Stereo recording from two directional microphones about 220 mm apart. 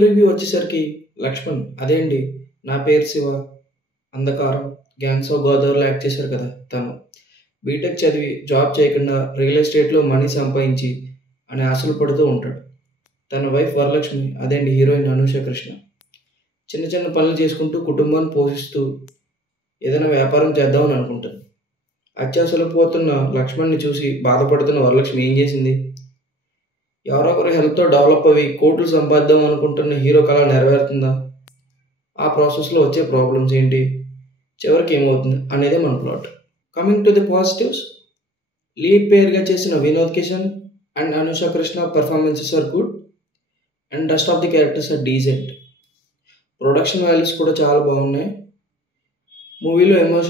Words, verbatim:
Review వచ్చేసరికి లక్ష్మణ్ అదే అండి నా పేరు శివ, అంధకారం, గ్యాంగ్స్ ఆఫ్ గోదావరిలో యాక్ట్ చేశారు కదా తను. బీటెక్ చదివి జాబ్ చేయకుండా రియల్ ఎస్టేట్లో మనీ సంపాదించి అని ఆశలు పడుతూ ఉంటాడు. తన వైఫ్ వరలక్ష్మి అదే అండి హీరోయిన్ అనూష కృష్ణ. చిన్న చిన్న పనులు చేసుకుంటూ కుటుంబాన్ని పోషిస్తూ ఏదైనా వ్యాపారం చేద్దామని అనుకుంటాను. అత్యాశలు పోతున్న లక్ష్మణ్ని చూసి బాధపడుతున్న వరలక్ష్మి ఏం చేసింది? ఎవరో ఒకరి హెల్ప్తో డెవలప్ అవి కోట్లు సంపాదిద్దాం అనుకుంటున్న హీరో కళ నెరవేరుతుందా? ఆ ప్రాసెస్లో వచ్చే ప్రాబ్లమ్స్ ఏంటి, చివరికి ఏమవుతుంది అనేదే మన plot. Coming to the positives, lead పేర్గా చేసిన Vinod Kishan and Anusha Krishna performances are good and rest of the characters are decent. Production values కూడా చాలా బాగున్నాయి. మూవీలో ఎమోషన్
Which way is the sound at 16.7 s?
50° left (ahead or behind).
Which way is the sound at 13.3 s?
50° left (ahead or behind).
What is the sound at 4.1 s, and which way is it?
A man's voice, 50° left (ahead or behind).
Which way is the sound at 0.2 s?
50° left (ahead or behind).